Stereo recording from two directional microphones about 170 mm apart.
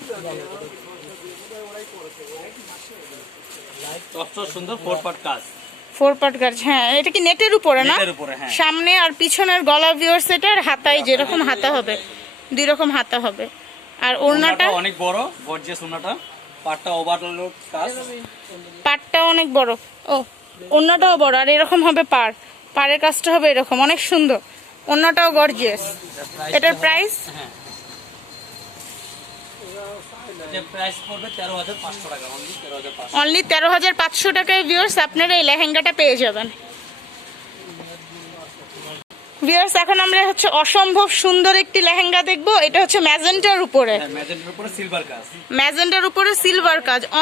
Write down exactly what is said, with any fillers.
সুন্দর four part কাজ, four part কাজ। হ্যাঁ, এটা কি নেটের উপরে না? নেটের উপরে, হ্যাঁ। সামনে আর পিছনের গলা ভিউয়ার্স এটার হাতায় যেরকম হাতা হবে, দুই রকম হাতা হবে। আর ওড়নাটা অনেক বড়, গর্জিয়াস ওড়নাটা। পাটটা ওভারলোড কাজ, পাটটা অনেক বড়। ও, ওড়নাটাও বড়, আর এরকম হবে পাড়, পাড়ের কাজটা হবে এরকম, অনেক সুন্দর। ওড়নাটাও গর্জিয়াস। এটার প্রাইস অনলি তেরো হাজার পাঁচশো টাকায় ভিউয়ার্স আপনারা এই লেহেঙ্গাটা পেয়ে যাবেন। ভিউয়ার্স, এখন আমরা হচ্ছে অসম্ভব সুন্দর একটি লেহেঙ্গা দেখবো। এটা হচ্ছে ম্যাজেন্টার উপরে, ম্যাজেন্টার উপরে সিলভার কাজ, ম্যাজেন্টার উপরে সিলভার কাজ।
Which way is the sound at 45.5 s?
Centre (ahead or behind).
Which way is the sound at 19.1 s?
10° right (ahead or behind).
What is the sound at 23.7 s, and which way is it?
A woman's voice, centre (ahead or behind).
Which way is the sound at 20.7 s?
40° right (ahead or behind).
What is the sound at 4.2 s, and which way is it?
Speech, centre (ahead or behind).